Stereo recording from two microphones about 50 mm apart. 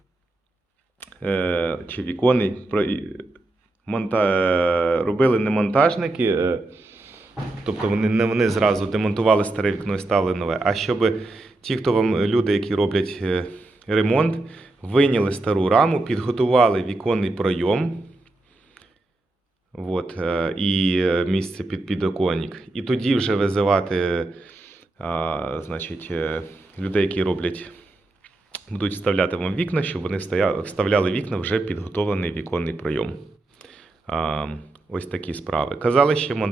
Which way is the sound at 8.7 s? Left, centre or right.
Centre.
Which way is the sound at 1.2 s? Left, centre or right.
Left.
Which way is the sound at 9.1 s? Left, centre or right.
Centre.